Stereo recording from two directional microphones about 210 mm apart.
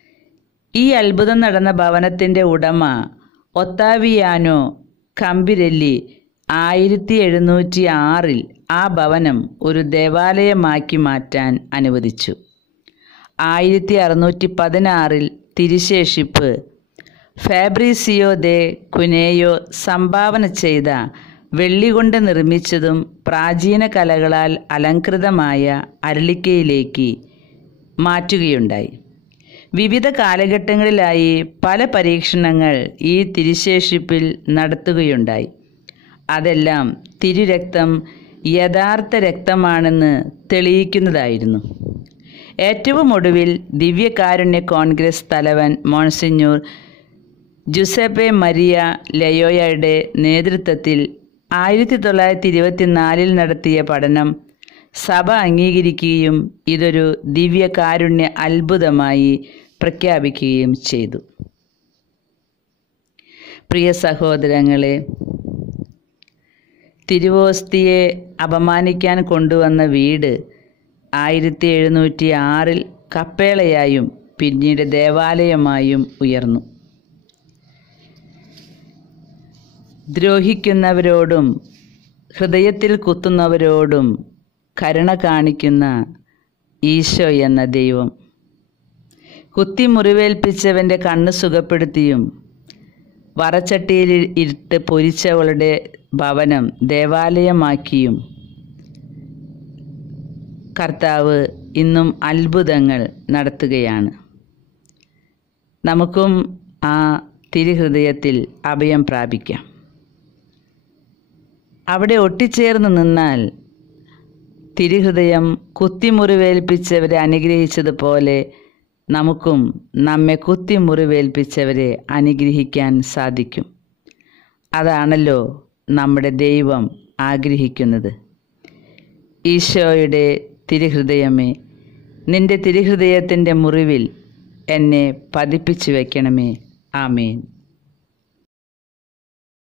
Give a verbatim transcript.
ഈ അത്ഭുതം നടന്ന ഭവനത്തിൻ്റെ ഉടമ ഒത്താവിയാനോ കമ്പിരെല്ലി ആയിരത്തി എഴുന്നൂറ്റി ആറിൽ ആ ഭവനം ഒരു ദേവാലയമാക്കി മാറ്റാൻ അനുവദിച്ചു. ആയിരത്തി അറുന്നൂറ്റി പതിനാറിൽ തിരുശേഷിപ്പ് ഫാബ്രീസിയോ ദെ കുനേയോ സംഭാവന ചെയ്ത വെള്ളികൊണ്ട് നിർമ്മിച്ചതും പ്രാചീന കലകളാൽ അലങ്കൃതമായ അരളിക്കയിലേക്ക് മാറ്റുകയുണ്ടായി. വിവിധ കാലഘട്ടങ്ങളിലായി പല പരീക്ഷണങ്ങൾ ഈ തിരുശേഷിപ്പിൽ നടത്തുകയുണ്ടായി. അതെല്ലാം തിരുരക്തം യഥാർത്ഥ രക്തമാണെന്ന് തെളിയിക്കുന്നതായിരുന്നു. ഏറ്റവും ഒടുവിൽ ദിവ്യകാരുണ്യ കോൺഗ്രസ് തലവൻ മോൺസിഞ്ഞൂർ ജുസെപ്പെ മരിയ ലയോയുടെ നേതൃത്വത്തിൽ ആയിരത്തി തൊള്ളായിരത്തി ഇരുപത്തിനാലിൽ നടത്തിയ പഠനം സഭ അംഗീകരിക്കുകയും ഇതൊരു ദിവ്യകാരുണ്യ അത്ഭുതമായി പ്രഖ്യാപിക്കുകയും ചെയ്തു. പ്രിയ സഹോദരങ്ങളെ, തിരുവോസ്തിയെ അപമാനിക്കാൻ കൊണ്ടുവന്ന വീട് ആയിരത്തി എഴുന്നൂറ്റി ആറിൽ കപ്പേളയായും പിന്നീട് ദേവാലയമായും ഉയർന്നു. ദ്രോഹിക്കുന്നവരോടും ഹൃദയത്തിൽ കുത്തുന്നവരോടും കരുണ കാണിക്കുന്ന ഈശോ എന്ന ദൈവം കുത്തി മുറിവേൽപ്പിച്ചവൻ്റെ കണ്ണ് സുഖപ്പെടുത്തിയും വറച്ചട്ടിയിൽ ഇട്ട് പൊരിച്ചവളുടെ ഭവനം ദേവാലയമാക്കിയും കർത്താവ് ഇന്നും അത്ഭുതങ്ങൾ നടത്തുകയാണ്. നമുക്കും ആ തിരുഹൃദയത്തിൽ അഭയം പ്രാപിക്കാം. അവിടെ ഒട്ടിച്ചേർന്ന് നിന്നാൽ തിരുഹൃദയം കുത്തിമുറിവേൽപ്പിച്ചവരെ അനുഗ്രഹിച്ചതുപോലെ നമുക്കും നമ്മെ കുത്തിമുറിവേൽപ്പിച്ചവരെ അനുഗ്രഹിക്കാൻ സാധിക്കും. അതാണല്ലോ നമ്മുടെ ദൈവം ആഗ്രഹിക്കുന്നത്. ഈശോയുടെ തിരുഹൃദയമേ, നിൻ്റെ തിരുഹൃദയത്തിൻ്റെ മുറിവിൽ എന്നെ പതിപ്പിച്ചു വയ്ക്കണമേ. ആമേൻ.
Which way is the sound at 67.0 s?
50° left (ahead or behind).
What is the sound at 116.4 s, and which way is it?
A man's voice, 45° left (ahead or behind).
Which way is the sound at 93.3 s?
45° left (ahead or behind).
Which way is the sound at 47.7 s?
50° left (ahead or behind).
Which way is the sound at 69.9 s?
45° left (ahead or behind).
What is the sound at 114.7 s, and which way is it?
A man's voice, 45° left (ahead or behind).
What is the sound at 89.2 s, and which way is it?
A woman's voice, 40° left (ahead or behind).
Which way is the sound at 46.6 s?
50° left (ahead or behind).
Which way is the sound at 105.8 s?
45° left (ahead or behind).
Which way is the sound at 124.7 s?
45° left (ahead or behind).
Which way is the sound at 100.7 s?
45° left (ahead or behind).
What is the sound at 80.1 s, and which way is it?
A woman's voice, 45° left (ahead or behind).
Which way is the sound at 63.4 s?
50° left (ahead or behind).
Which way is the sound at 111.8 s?
45° left (ahead or behind).